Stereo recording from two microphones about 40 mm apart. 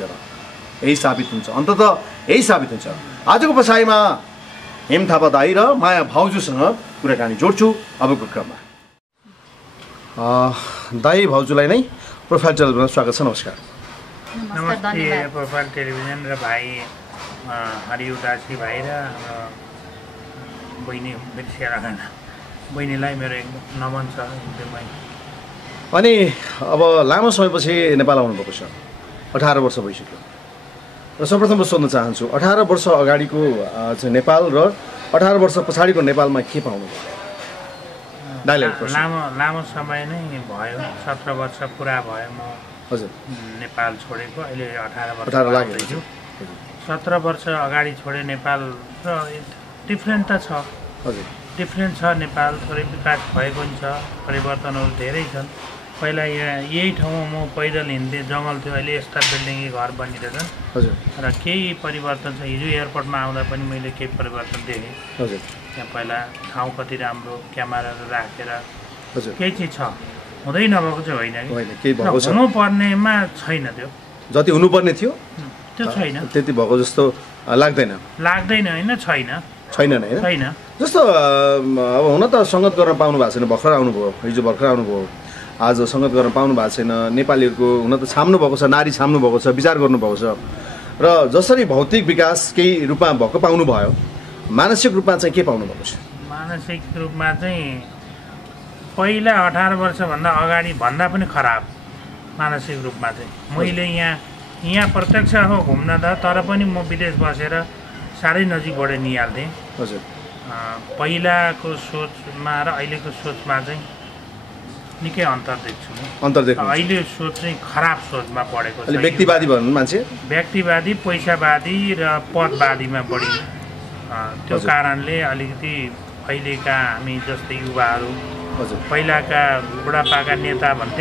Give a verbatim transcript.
यही साबित हुन्छ, अन्ततः यही साबित हुन्छ। आजको बसाइमा हेम थापा दाई र माया भाउजूसँग कुराकानी जोड्छु अबको क्रममा। दाई भाउजूलाई नै प्रोफाइल टेलिभिजनमा स्वागत छ। नमस्कार। नमस्ते प्रोफाइल टेलिभिजन र भाइ हरियो दासी भाइ र बहिनी बिर्सिएर गएन, बहिनीलाई मेरो एकदम नमन छ एकदमै। अनि अब लामो समयपछि नेपाल आउनुभएको छ, अठार वर्ष भइसक्यो र सर्वप्रथम म सोध्न चाहन्छु अठार वर्ष अगाडिको चाहिँ नेपाल र अठार वर्ष पछाडिको नेपालमा के पाउनुभयो? लामो लामो समय नै भयो, सत्र वर्ष पुरा भयो म हजुर नेपाल छोडेको। अहिले अठार वर्ष लाग्दैछु। सत्र वर्ष अगाडि छोडे नेपाल र डिफ्रेन्ट त छ, हजुर डिफ्रेन्ट छ। नेपाल थोरै विकास भएको नि छ, परिवर्तनहरू धेरै छन्। पहिला यहाँ यही ठाउँमा म पैदल हिँड्थेँ, जङ्गल थियो, अहिले यस्ता बिल्डिङ घर बनिरहेछन् हजुर। र केही परिवर्तन छ। हिजो एयरपोर्टमा आउँदा पनि मैले केही परिवर्तन देखेँ हजुर। त्यहाँ पहिला ठाउँ कति राम्रो, क्यामेराहरू राखेर हजुर केही चिज छ, हुँदै नभएको चाहिँ होइन कि हुनुपर्नेमा छैन, त्यो जति हुनुपर्ने थियो त्यो छैन, त्यति भएको जस्तो लाग्दैन लाग्दैन होइन छैन छैन नै छैन जस्तो। अब हुन त सङ्गत गर्न पाउनु भएको छैन, भर्खर आउनुभयो, हिजो भर्खर आउनुभयो, आज सङ्गत गर्न पाउनु भएको छैन। नेपालीहरूको हुन त छाम्नु भएको छ, नारी छाम्नु भएको छ, विचार गर्नुभएको छ र जसरी भौतिक विकास केही रूपमा भएको पाउनु भयो, मानसिक रूपमा चाहिँ के पाउनु भएको छ? मानसिक रूपमा चाहिँ पहिला अठार वर्षभन्दा अगाडि भन्दा पनि खराब मानसिक रूपमा चाहिँ। मैले यहाँ यहाँ प्रत्यक्ष हो घुम्न त, तर पनि म विदेश बसेर साह्रै नजिकबाट निहाल्थेँ हजुर। पहिलाको सोचमा र अहिलेको सोचमा चाहिँ निकै अन्तर देख्छु अन्तर देख्छु। अहिले सोच चाहिँ खराब सोचमा पढेको छ, व्यक्तिवादी भन्नु मान्छे, व्यक्तिवादी पैसावादी र पदवादीमा बढी। त्यो कारणले अलिकति अहिलेका हामी जस्तै युवाहरू, पहिलाका बुढापाका नेता भन्थे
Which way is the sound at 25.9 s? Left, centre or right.
Left.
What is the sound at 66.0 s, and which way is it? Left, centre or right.
A man's voice, centre.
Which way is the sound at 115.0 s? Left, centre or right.
Centre.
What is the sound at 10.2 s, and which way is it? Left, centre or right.
Speech, left.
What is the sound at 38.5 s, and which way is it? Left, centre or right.
A man's voice, left.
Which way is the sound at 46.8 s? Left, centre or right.
Centre.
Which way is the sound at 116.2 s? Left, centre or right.
Left.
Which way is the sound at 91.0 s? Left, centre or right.
Left.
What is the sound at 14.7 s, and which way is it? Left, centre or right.
A man's voice, centre.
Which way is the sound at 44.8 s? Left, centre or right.
Left.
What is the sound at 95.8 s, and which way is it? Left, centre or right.
Speech, centre.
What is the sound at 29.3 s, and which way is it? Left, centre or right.
A man's voice, left.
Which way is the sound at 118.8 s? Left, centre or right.
Left.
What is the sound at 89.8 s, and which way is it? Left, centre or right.
Speech, left.